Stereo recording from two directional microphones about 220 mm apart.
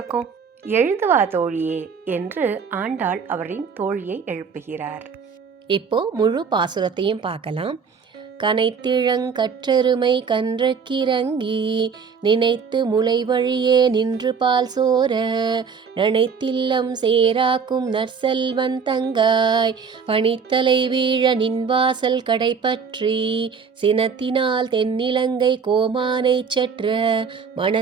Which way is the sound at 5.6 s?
20° right (ahead or behind).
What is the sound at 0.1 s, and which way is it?
A woman's voice, 5° right (ahead or behind).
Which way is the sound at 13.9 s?
20° right (ahead or behind).